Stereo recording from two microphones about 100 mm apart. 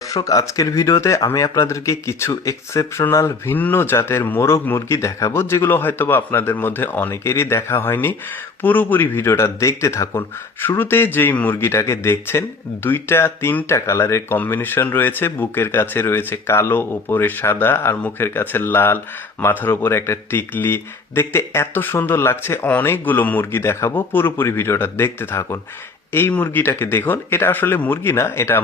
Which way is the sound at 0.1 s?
35° left (ahead or behind).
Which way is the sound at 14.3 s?
20° left (ahead or behind).